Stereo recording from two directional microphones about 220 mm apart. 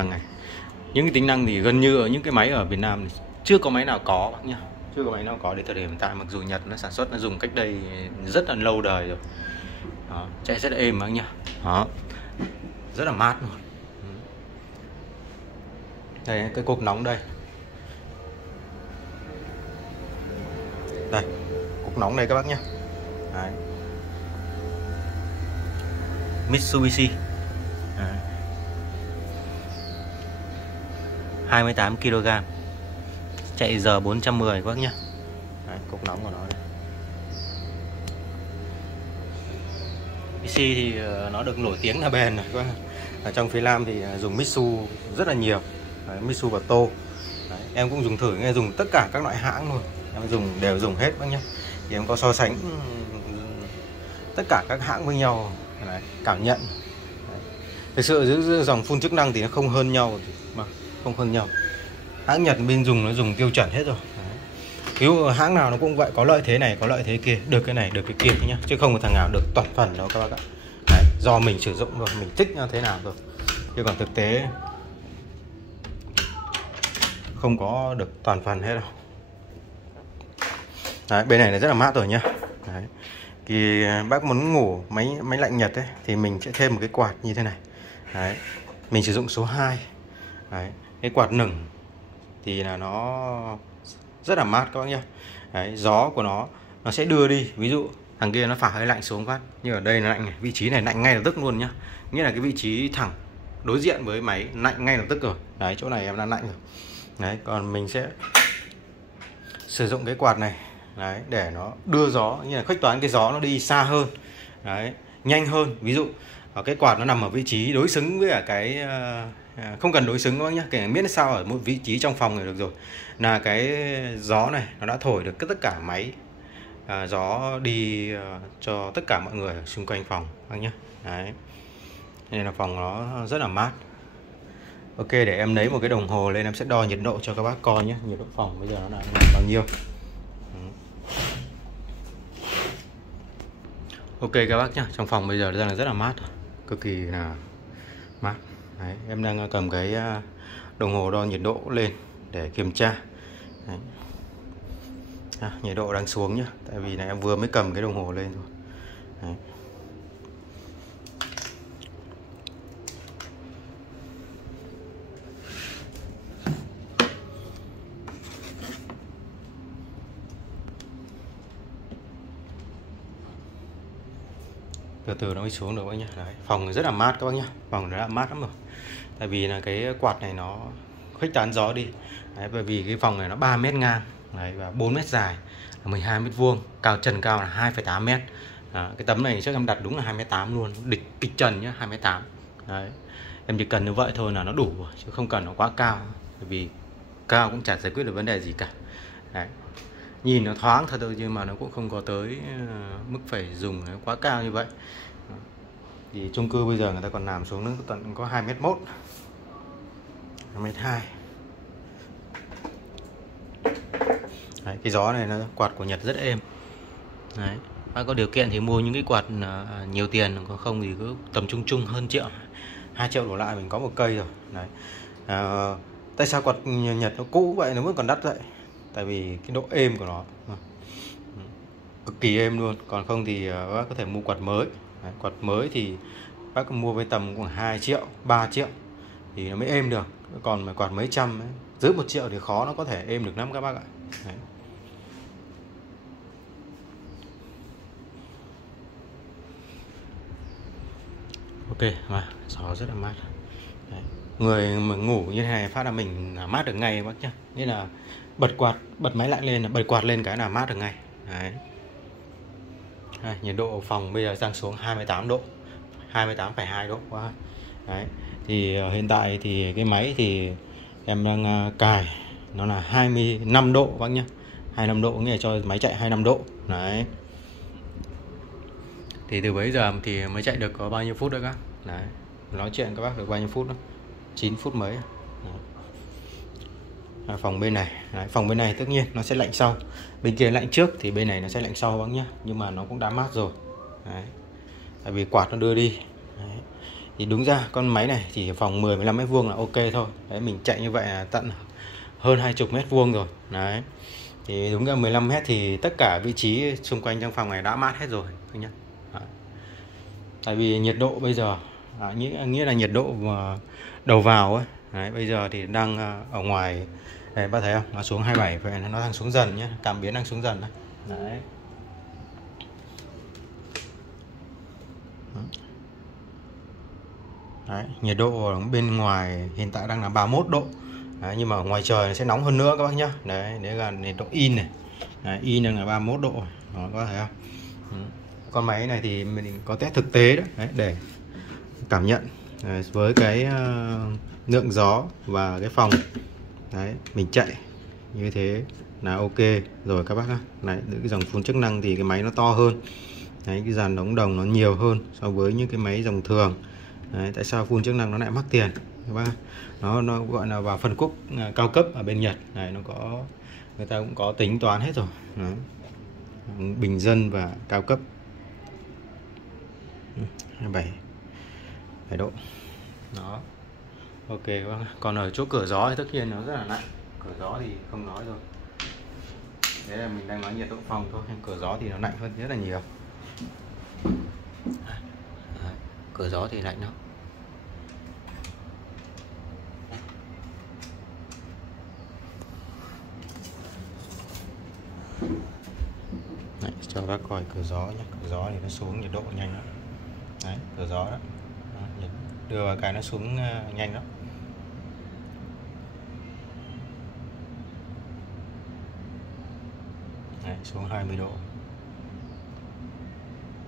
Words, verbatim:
này. Những cái tính năng thì gần như ở những cái máy ở Việt Nam thì chưa có máy nào có bác nhá, chưa có máy nào có đến thời điểm hiện tại, mặc dù Nhật nó sản xuất, nó dùng cách đây rất là lâu đời rồi. Đó, chạy rất là êm bác nhá. Đó, rất là mát luôn. Đây cái cục nóng đây, đây cục nóng đây các bác nhá. Đấy. Mitsubishi. Đấy. hai mươi tám ki lô gam, chạy giờ bốn trăm mười các bác nhá. Đấy, cục nóng của nó đây. Mitsubishi thì nó được nổi tiếng là bền rồi các bác. Ở trong phía Nam thì dùng Mitsu rất là nhiều. Đấy, Mitsu và Tô. Đấy, em cũng dùng thử, nghe dùng tất cả các loại hãng luôn, em dùng đều dùng hết bác nhá. Thì em có so sánh tất cả các hãng với nhau. Đấy, cảm nhận. Đấy. Thực sự giữ dòng phun chức năng thì nó không hơn nhau, mà không hơn nhau. Hãng Nhật bên dùng nó dùng tiêu chuẩn hết rồi. Đấy. Ví dụ hãng nào nó cũng vậy, có lợi thế này, có lợi thế kia, được cái này, được cái kia nhá, chứ không có thằng nào được toàn phần đâu các bác ạ. Đấy, do mình sử dụng rồi, mình thích như thế nào rồi. Chứ còn thực tế không có được toàn phần hết đâu. Đấy, bên này là rất là mát rồi nhá. Đấy. Thì bác muốn ngủ máy máy lạnh Nhật ấy, thì mình sẽ thêm một cái quạt như thế này. Đấy. Mình sử dụng số hai. Đấy. Cái quạt nừng thì là nó rất là mát các bác nhá. Đấy, gió của nó nó sẽ đưa đi, ví dụ thằng kia nó phả hơi lạnh xuống phát, như ở đây nó lạnh này, vị trí này lạnh ngay lập tức luôn nhá. Nghĩa là cái vị trí thẳng đối diện với máy lạnh ngay lập tức rồi. Đấy, chỗ này em đang lạnh rồi. Đấy, còn mình sẽ sử dụng cái quạt này. Đấy, để nó đưa gió, như là khuếch toán cái gió nó đi xa hơn. Đấy, nhanh hơn. Ví dụ ở cái quạt nó nằm ở vị trí đối xứng với cả cái uh, không cần đối xứng các bác nhá, kể miễn sao ở một vị trí trong phòng này được rồi, là cái gió này nó đã thổi được tất cả máy uh, gió đi uh, cho tất cả mọi người ở xung quanh phòng các bác nhá. Đấy, nên là phòng nó rất là mát. Ok, để em lấy một cái đồng hồ lên, em sẽ đo nhiệt độ cho các bác coi nhé. Nhiệt độ phòng bây giờ nó là bao nhiêu. Ok các bác nhá, trong phòng bây giờ đang là rất là mát, cực kỳ là mát. Đấy, em đang cầm cái đồng hồ đo nhiệt độ lên để kiểm tra. Đấy. À, nhiệt độ đang xuống nhá, tại vì là em vừa mới cầm cái đồng hồ lên thôi. Đấy. Từ từ nó mới xuống được bác nhá. Đấy, phòng rất là mát các bác nhá, phòng nó đã mát lắm rồi. Tại vì là cái quạt này nó khuếch tán gió đi. Đấy, bởi vì cái phòng này nó ba mét ngang. Đấy, và bốn mét dài, là mười hai mét vuông, cao trần cao là hai phẩy tám mét. Đó, cái tấm này chắc em đặt đúng là hai mét tám luôn, địch kịch trần nhá, hai mét tám. Đấy, em chỉ cần như vậy thôi là nó đủ rồi, chứ không cần nó quá cao. Bởi vì cao cũng chả giải quyết được vấn đề gì cả. Đấy, nhìn nó thoáng thật thôi, nhưng mà nó cũng không có tới mức phải dùng quá cao như vậy. Thì chung cư bây giờ người ta còn làm xuống nước tận có hai mét mốt, hai mét hai. Đấy, cái gió này nó quạt của Nhật rất êm. Đấy, bạn có điều kiện thì mua những cái quạt uh, nhiều tiền, còn không thì cứ tầm trung trung hơn triệu, hai triệu đổ lại mình có một cây rồi. Đấy. Uh, tại sao quạt Nhật nó cũ vậy nó vẫn còn đắt vậy? Tại vì cái độ êm của nó cực kỳ êm luôn. Còn không thì uh, bác có thể mua quạt mới. Đấy, quạt mới thì bác có mua với tầm khoảng hai triệu, ba triệu thì nó mới êm được. Còn mà quạt mấy trăm ấy, dưới một triệu thì khó nó có thể êm được lắm các bác ạ. Đấy. Ok mà gió rất là mát. Đấy. Người mà ngủ như thế này phát là mình mát được ngay bác nhá. Nên là bật quạt, bật máy lạnh lên, bật quạt lên cái là mát được ngay. Đấy. Đây, nhiệt độ phòng bây giờ đang xuống hai mươi tám độ, hai mươi tám phẩy hai độ quá. Đấy. Thì uh, hiện tại thì cái máy thì em đang uh, cài nó là hai mươi lăm độ bác nhá. hai mươi lăm độ nghĩa là cho máy chạy hai mươi lăm độ. Đấy. Thì từ bấy giờ thì mới chạy được có bao nhiêu phút nữa các. Đấy. Nói chuyện các bác được bao nhiêu phút đó? chín phút mấy. À, phòng bên này. Đấy, phòng bên này tất nhiên nó sẽ lạnh sau. Bên kia lạnh trước thì bên này nó sẽ lạnh sau bác nhá. Nhưng mà nó cũng đã mát rồi. Đấy. Tại vì quạt nó đưa đi. Đấy. Thì đúng ra con máy này thì phòng mười mười lăm mét vuông là ok thôi. Đấy, mình chạy như vậy là tận hơn hai mươi mét vuông rồi. Đấy. Thì đúng ra mười lăm mét thì tất cả vị trí xung quanh trong phòng này đã mát hết rồi nhá. Đấy. Tại vì nhiệt độ bây giờ à, nghĩa, nghĩa là nhiệt độ đầu vào ấy. Đấy, bây giờ thì đang ở ngoài đây, bác thấy không? Nó xuống hai mươi bảy, vậy nó đang xuống dần nhé, cảm biến đang xuống dần đấy. Đấy. Đấy, nhiệt độ ở bên ngoài hiện tại đang là ba mươi mốt độ. Đấy, nhưng mà ở ngoài trời nó sẽ nóng hơn nữa các bác nhá. Đấy, đấy là nhiệt độ in này. Đấy, in đang là ba mươi mốt độ. Đó, có thấy không? Ừ. Con máy này thì mình có test thực tế đó, đấy, để cảm nhận. Đấy, với cái uh, lượng gió và cái phòng. Đấy, mình chạy như thế là ok rồi các bác ạ. Đấy, cái dòng phun chức năng thì cái máy nó to hơn. Đấy, cái dàn ống đồng nó nhiều hơn so với những cái máy dòng thường. Đấy, tại sao phun chức năng nó lại mắc tiền các bác? Nó nó gọi là vào phân khúc uh, cao cấp ở bên Nhật. Đấy, nó có người ta cũng có tính toán hết rồi. Đấy. Bình dân và cao cấp. hai mươi bảy độ. Đó. Ok vâng. Còn ở chỗ cửa gió thì tất nhiên nó rất là lạnh. Cửa gió thì không nói rồi. Đấy là mình đang nói nhiệt độ phòng thôi, nhưng cửa gió thì nó lạnh hơn rất là nhiều. Đấy, cửa gió thì lạnh lắm. Đấy, cho bác coi cửa gió nhé. Cửa gió thì nó xuống nhiệt độ nhanh lắm. Đấy, cửa gió đó. Đó, đưa vào cái nó xuống uh, nhanh lắm. Đấy, xuống hai mươi độ.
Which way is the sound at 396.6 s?
20° left (ahead or behind).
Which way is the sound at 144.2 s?
5° left (ahead or behind).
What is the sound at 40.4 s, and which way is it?
Speech, 5° left (ahead or behind).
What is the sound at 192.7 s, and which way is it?
Speech, 20° left (ahead or behind).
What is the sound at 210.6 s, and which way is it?
Speech, 15° left (ahead or behind).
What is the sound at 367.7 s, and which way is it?
A man's voice, 35° left (ahead or behind).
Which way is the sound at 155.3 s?
5° left (ahead or behind).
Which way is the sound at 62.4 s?
Centre (ahead or behind).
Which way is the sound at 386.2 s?
Centre (ahead or behind).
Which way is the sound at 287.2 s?
20° left (ahead or behind).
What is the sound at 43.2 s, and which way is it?
Speech, 5° left (ahead or behind).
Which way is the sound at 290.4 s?
5° left (ahead or behind).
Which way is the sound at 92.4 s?
10° left (ahead or behind).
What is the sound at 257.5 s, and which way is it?
A man's voice, 20° left (ahead or behind).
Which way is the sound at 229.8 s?
10° left (ahead or behind).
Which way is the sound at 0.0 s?
20° left (ahead or behind).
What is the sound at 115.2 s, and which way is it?
Speech, 10° left (ahead or behind).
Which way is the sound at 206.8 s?
20° left (ahead or behind).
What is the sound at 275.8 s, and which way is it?
Speech, 25° left (ahead or behind).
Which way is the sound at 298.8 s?
20° left (ahead or behind).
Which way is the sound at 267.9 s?
20° left (ahead or behind).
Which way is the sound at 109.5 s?
20° left (ahead or behind).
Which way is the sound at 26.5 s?
10° right (ahead or behind).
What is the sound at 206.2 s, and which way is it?
Speech, 25° left (ahead or behind).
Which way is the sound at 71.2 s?
5° left (ahead or behind).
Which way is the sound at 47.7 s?
Centre (ahead or behind).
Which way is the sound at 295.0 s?
15° left (ahead or behind).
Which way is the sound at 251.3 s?
25° left (ahead or behind).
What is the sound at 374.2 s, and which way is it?
Speech, 30° left (ahead or behind).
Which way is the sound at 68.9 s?
10° left (ahead or behind).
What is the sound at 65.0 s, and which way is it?
A man's voice, 5° left (ahead or behind).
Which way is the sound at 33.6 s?
10° left (ahead or behind).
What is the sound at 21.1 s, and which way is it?
Speech, 5° left (ahead or behind).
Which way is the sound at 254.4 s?
20° left (ahead or behind).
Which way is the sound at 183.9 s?
25° left (ahead or behind).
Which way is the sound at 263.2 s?
10° left (ahead or behind).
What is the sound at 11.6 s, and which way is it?
Speech, 5° left (ahead or behind).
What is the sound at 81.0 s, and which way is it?
A man's voice, 15° left (ahead or behind).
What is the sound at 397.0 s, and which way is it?
Speech, 5° left (ahead or behind).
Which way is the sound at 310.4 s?
25° left (ahead or behind).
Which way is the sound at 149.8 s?
10° left (ahead or behind).